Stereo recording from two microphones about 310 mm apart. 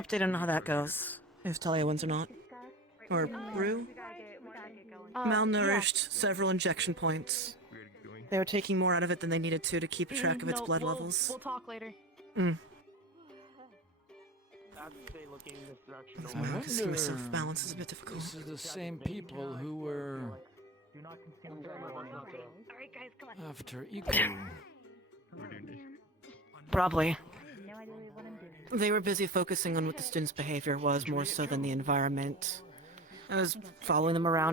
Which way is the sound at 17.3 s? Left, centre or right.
Right.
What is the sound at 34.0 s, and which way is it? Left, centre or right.
Speech, centre.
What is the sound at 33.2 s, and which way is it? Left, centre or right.
Speech, right.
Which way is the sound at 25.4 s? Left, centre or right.
Left.